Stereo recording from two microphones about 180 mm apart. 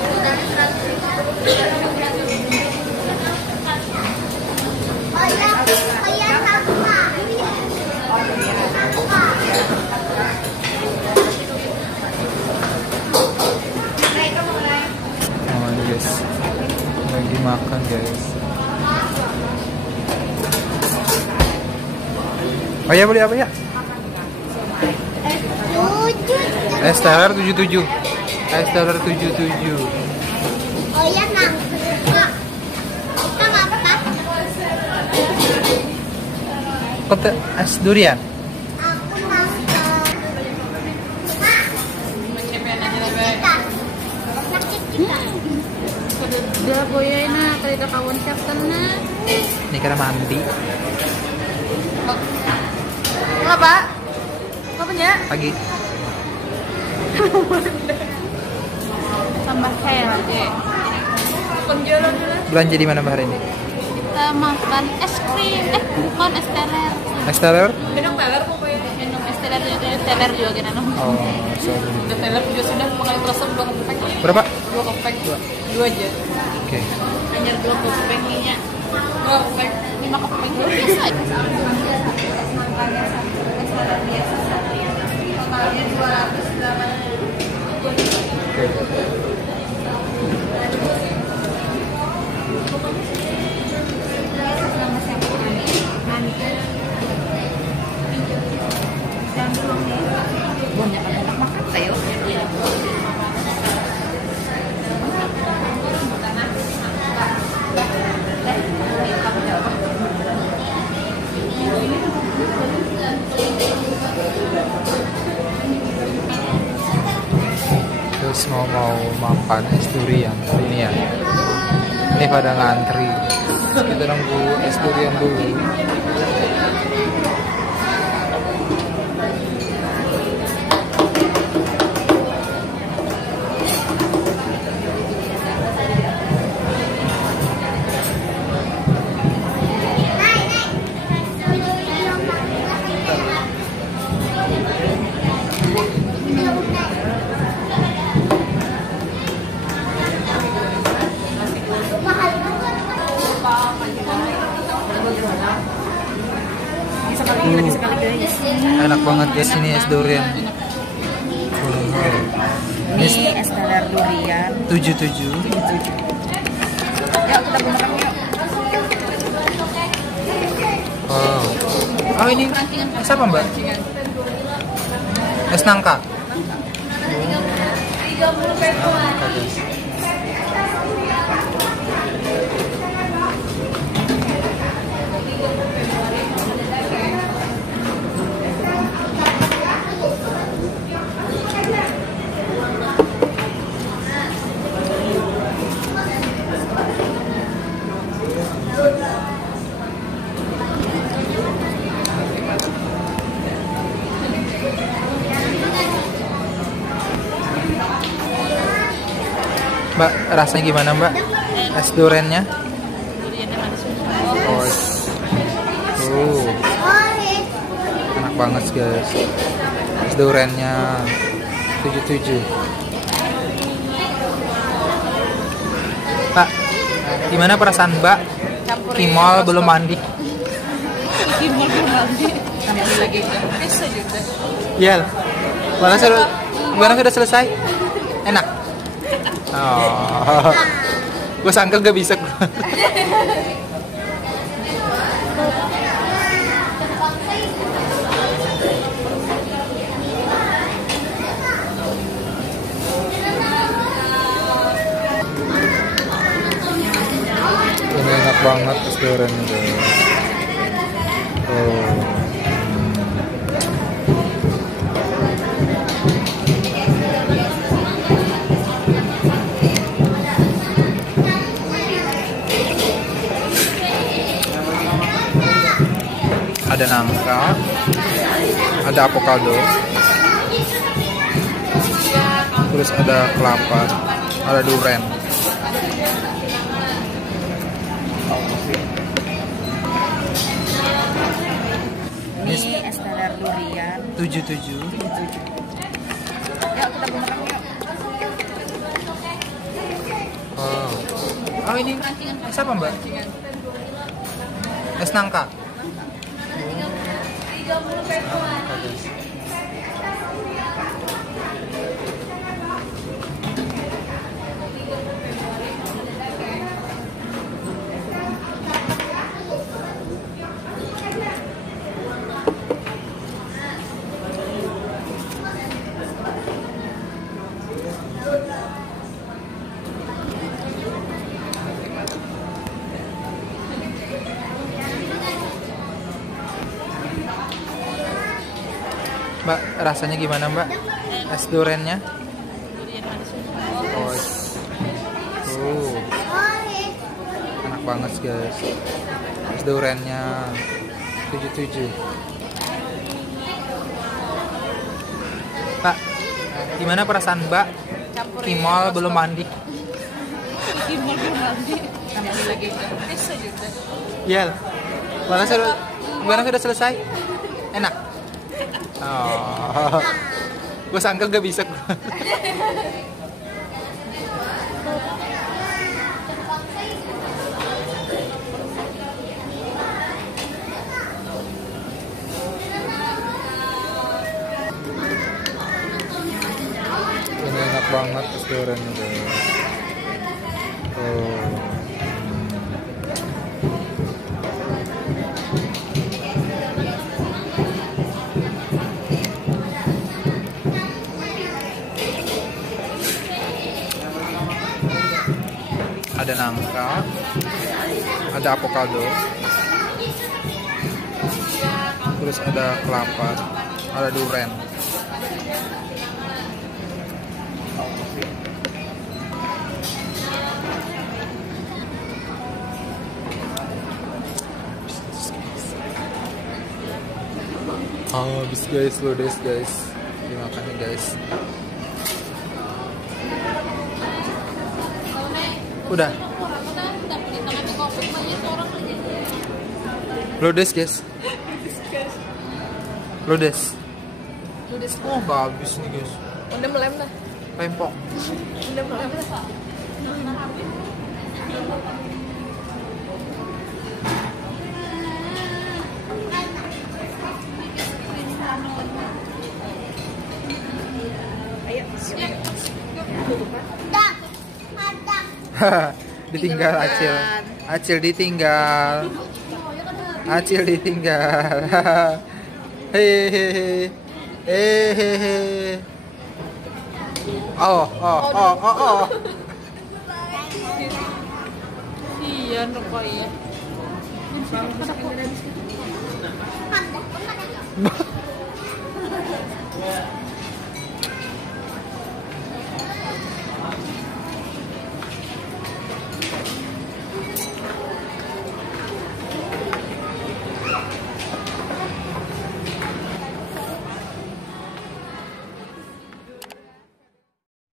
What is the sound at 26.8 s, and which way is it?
Speech, 5° right (ahead or behind).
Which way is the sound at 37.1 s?
5° right (ahead or behind).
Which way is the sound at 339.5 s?
5° left (ahead or behind).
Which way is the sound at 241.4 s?
Centre (ahead or behind).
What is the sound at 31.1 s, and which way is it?
Children playing, 70° right (ahead or behind).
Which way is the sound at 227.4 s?
5° left (ahead or behind).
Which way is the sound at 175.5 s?
Centre (ahead or behind).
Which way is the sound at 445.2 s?
Centre (ahead or behind).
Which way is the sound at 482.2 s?
5° right (ahead or behind).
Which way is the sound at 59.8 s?
10° left (ahead or behind).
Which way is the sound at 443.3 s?
5° right (ahead or behind).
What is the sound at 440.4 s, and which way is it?
Speech, centre (ahead or behind).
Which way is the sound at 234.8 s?
5° left (ahead or behind).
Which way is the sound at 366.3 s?
Centre (ahead or behind).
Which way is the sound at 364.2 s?
5° left (ahead or behind).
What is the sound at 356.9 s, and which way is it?
A man's voice, 5° left (ahead or behind).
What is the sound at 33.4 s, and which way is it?
Children playing, 70° right (ahead or behind).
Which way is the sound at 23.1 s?
10° right (ahead or behind).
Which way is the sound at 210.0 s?
5° left (ahead or behind).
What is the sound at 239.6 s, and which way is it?
Speech, 15° left (ahead or behind).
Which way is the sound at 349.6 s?
Centre (ahead or behind).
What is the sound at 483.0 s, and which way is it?
Speech, 20° left (ahead or behind).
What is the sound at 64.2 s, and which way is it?
Speech, centre (ahead or behind).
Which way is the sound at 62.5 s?
10° right (ahead or behind).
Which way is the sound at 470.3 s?
5° right (ahead or behind).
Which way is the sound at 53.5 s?
Centre (ahead or behind).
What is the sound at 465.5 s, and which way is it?
Speech, 15° right (ahead or behind).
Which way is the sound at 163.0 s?
70° right (ahead or behind).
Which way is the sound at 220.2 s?
Centre (ahead or behind).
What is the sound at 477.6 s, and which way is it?
Speech, 5° right (ahead or behind).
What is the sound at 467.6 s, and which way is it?
Speech, 5° right (ahead or behind).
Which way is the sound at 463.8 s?
30° right (ahead or behind).